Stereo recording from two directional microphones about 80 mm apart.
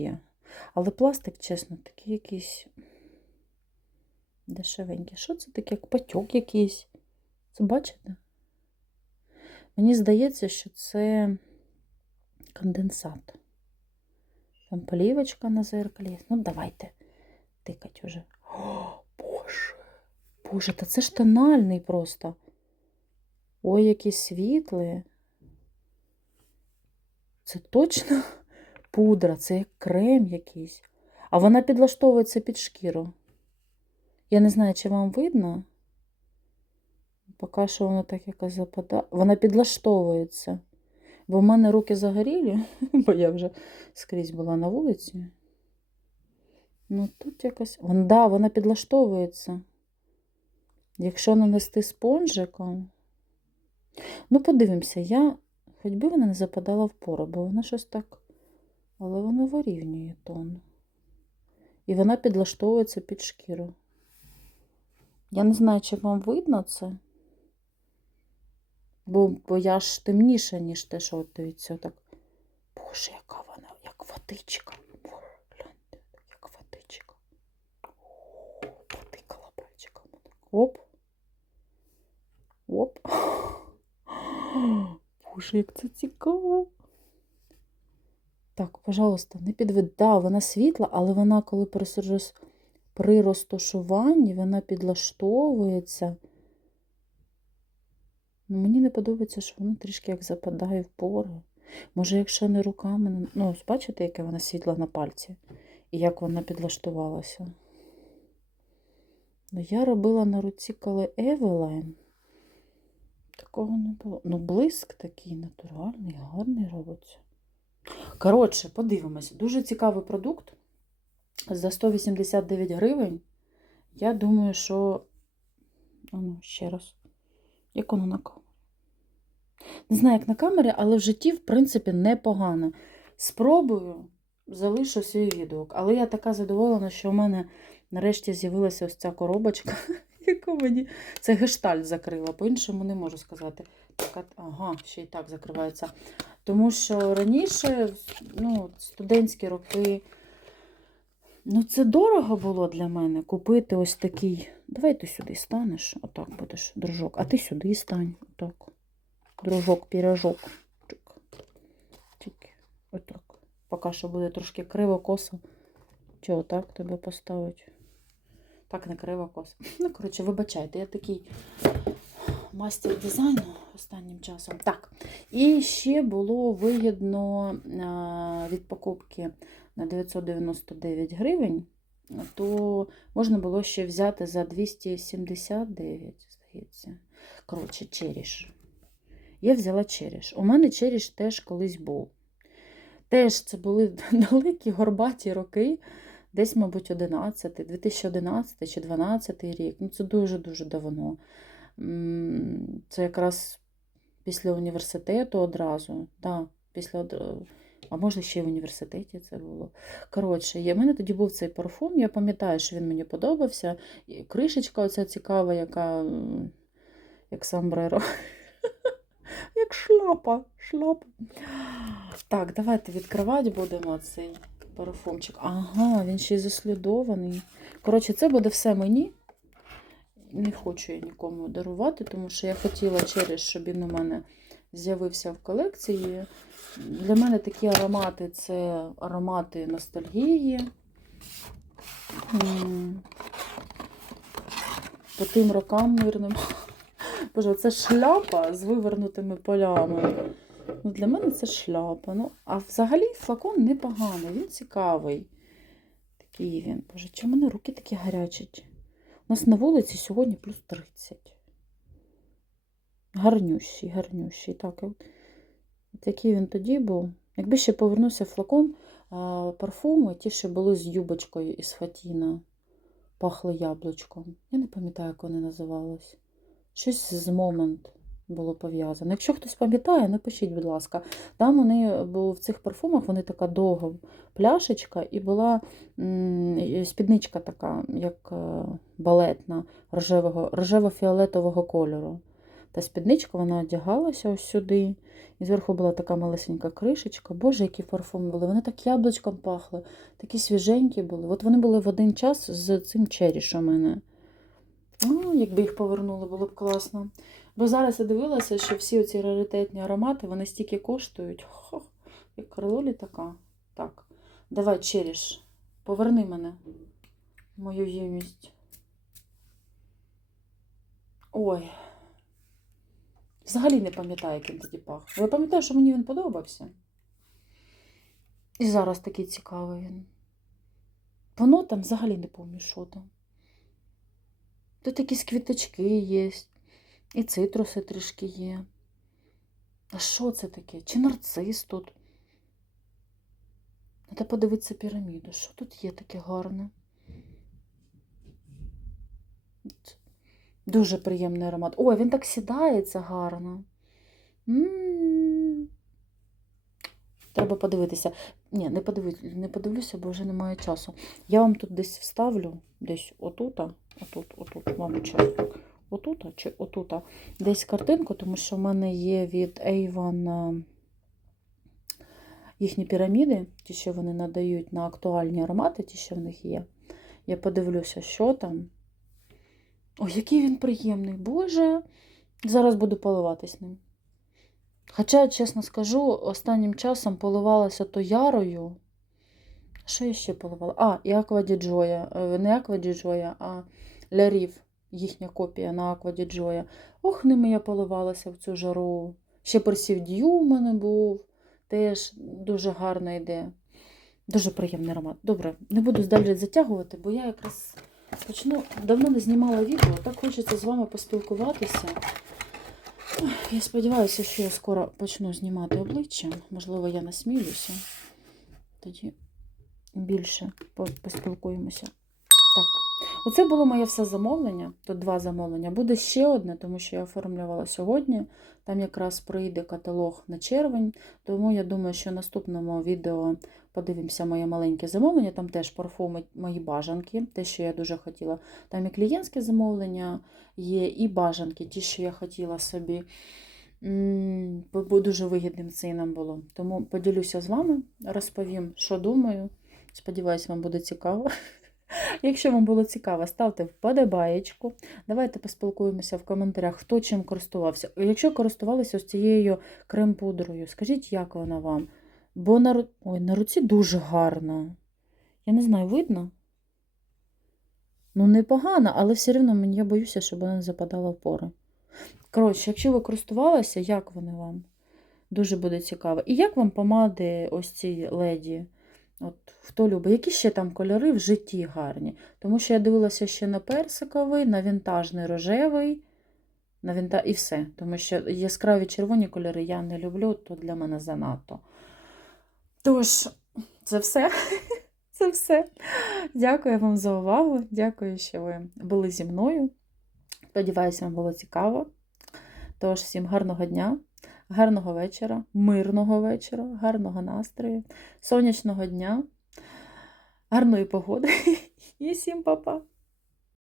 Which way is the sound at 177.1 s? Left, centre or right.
Right.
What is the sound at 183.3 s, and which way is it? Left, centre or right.
Speech, right.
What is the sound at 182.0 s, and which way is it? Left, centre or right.
Speech, right.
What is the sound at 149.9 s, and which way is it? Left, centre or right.
Shuffling cards, right.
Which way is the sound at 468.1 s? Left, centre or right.
Right.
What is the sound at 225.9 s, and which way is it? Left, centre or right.
Speech, right.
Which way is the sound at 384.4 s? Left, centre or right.
Centre.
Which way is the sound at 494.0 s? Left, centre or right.
Right.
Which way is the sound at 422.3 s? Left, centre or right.
Centre.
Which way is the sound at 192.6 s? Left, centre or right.
Right.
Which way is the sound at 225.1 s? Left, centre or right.
Right.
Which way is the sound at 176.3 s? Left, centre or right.
Right.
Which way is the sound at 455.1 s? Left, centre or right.
Right.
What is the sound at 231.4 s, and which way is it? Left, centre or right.
Speech, right.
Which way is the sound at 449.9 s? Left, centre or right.
Right.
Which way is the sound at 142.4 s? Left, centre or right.
Right.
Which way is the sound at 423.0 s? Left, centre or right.
Right.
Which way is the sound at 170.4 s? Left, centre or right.
Right.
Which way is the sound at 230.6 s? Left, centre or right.
Right.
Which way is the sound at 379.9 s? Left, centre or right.
Centre.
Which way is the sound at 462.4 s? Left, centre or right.
Right.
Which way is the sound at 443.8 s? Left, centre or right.
Centre.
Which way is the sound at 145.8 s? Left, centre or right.
Right.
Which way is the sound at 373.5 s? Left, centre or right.
Right.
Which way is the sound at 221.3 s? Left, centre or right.
Right.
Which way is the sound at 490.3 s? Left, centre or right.
Right.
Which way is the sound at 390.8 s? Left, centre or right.
Right.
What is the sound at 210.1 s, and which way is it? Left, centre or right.
Speech, right.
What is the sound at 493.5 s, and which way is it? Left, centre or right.
Speech, centre.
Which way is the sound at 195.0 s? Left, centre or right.
Right.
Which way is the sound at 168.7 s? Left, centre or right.
Right.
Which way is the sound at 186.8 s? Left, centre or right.
Right.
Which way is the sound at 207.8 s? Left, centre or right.
Right.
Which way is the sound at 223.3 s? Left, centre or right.
Right.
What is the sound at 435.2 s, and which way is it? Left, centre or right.
Speech, right.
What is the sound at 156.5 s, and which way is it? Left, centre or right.
Speech, right.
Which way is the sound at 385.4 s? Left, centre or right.
Centre.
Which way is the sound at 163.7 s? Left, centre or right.
Centre.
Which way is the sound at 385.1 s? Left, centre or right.
Centre.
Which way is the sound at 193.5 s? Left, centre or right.
Right.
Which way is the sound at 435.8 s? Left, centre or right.
Right.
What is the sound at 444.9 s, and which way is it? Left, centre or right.
A woman's voice, right.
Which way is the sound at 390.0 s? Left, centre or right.
Right.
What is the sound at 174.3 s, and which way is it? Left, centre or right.
Speech, right.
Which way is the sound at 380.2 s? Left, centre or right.
Right.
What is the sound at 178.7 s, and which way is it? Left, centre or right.
Speech, right.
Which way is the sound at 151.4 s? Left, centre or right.
Right.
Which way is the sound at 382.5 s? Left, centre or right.
Right.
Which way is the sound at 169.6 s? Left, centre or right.
Right.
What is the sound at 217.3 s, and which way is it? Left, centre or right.
Speech, right.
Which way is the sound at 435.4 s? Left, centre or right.
Right.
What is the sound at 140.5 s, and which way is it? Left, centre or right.
Speech, right.